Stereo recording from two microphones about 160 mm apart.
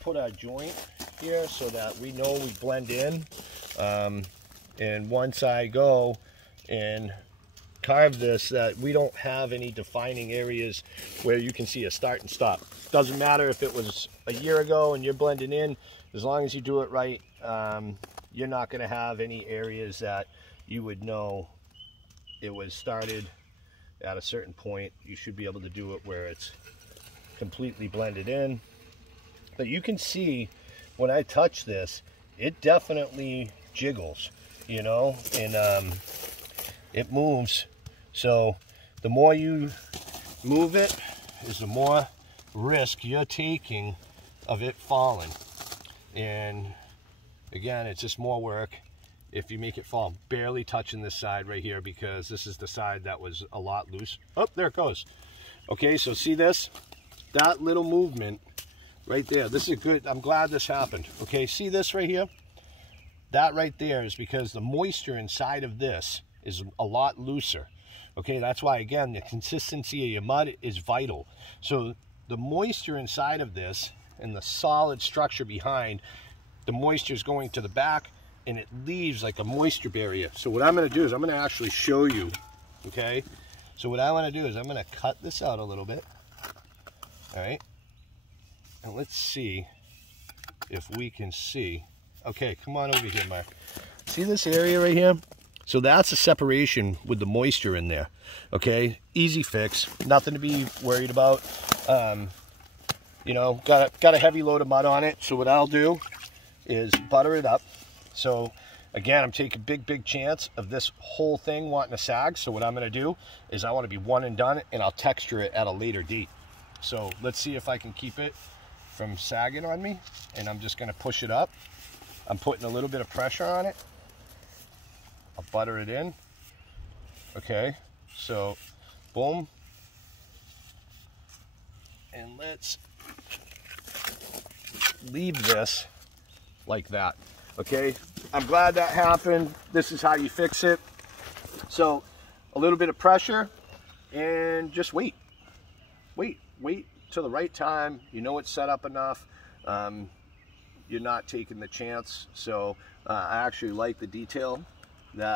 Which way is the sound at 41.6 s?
40° right (ahead or behind).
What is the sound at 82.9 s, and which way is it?
Speech, 35° right (ahead or behind).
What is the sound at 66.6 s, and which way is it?
Speech, 45° right (ahead or behind).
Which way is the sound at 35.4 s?
70° right (ahead or behind).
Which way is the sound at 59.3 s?
30° right (ahead or behind).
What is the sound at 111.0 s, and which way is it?
Speech, 30° right (ahead or behind).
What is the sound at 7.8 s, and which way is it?
Speech, 90° right.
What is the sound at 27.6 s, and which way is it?
Speech, 65° right (ahead or behind).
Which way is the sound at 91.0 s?
50° right (ahead or behind).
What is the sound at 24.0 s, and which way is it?
Speech, 25° right (ahead or behind).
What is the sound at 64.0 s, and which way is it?
Speech, 40° right (ahead or behind).